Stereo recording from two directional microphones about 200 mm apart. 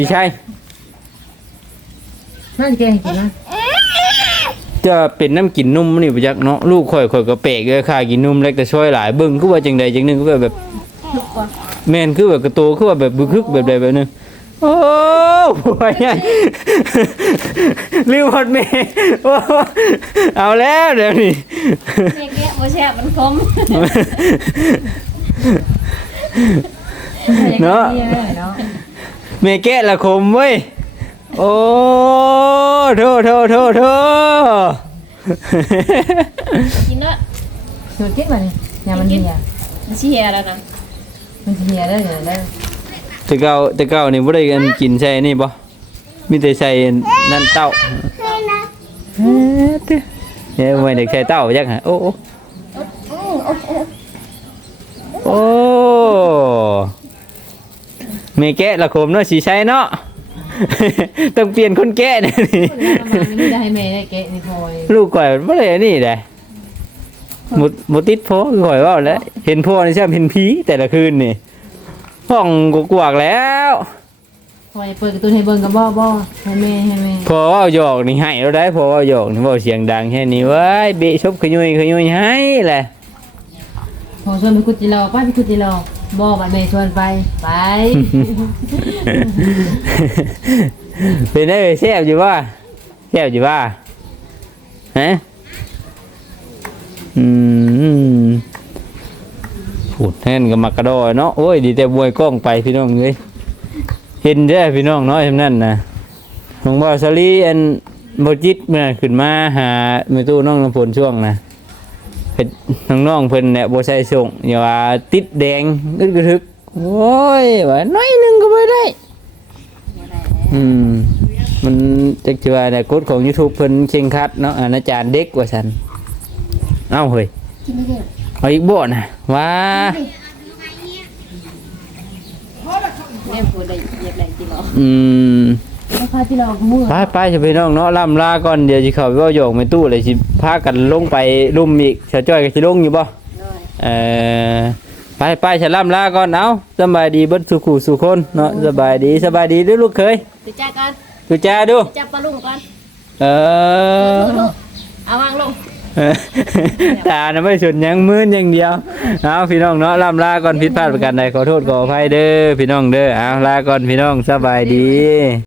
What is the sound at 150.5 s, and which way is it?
Speech, 35° right (ahead or behind).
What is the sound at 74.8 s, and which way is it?
Speech, 30° left (ahead or behind).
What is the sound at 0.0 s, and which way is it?
A man's voice, 10° right (ahead or behind).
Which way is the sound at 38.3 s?
20° left (ahead or behind).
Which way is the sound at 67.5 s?
5° right (ahead or behind).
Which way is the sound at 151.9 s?
35° right (ahead or behind).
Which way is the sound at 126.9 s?
10° right (ahead or behind).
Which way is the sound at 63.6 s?
30° left (ahead or behind).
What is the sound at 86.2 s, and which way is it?
Speech, 25° left (ahead or behind).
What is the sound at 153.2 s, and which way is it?
Speech, centre (ahead or behind).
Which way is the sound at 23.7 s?
Centre (ahead or behind).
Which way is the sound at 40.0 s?
30° right (ahead or behind).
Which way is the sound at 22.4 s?
35° right (ahead or behind).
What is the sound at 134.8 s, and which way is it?
Speech, 5° right (ahead or behind).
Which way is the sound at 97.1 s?
10° right (ahead or behind).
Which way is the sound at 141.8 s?
10° left (ahead or behind).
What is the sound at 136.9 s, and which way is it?
Speech, 10° left (ahead or behind).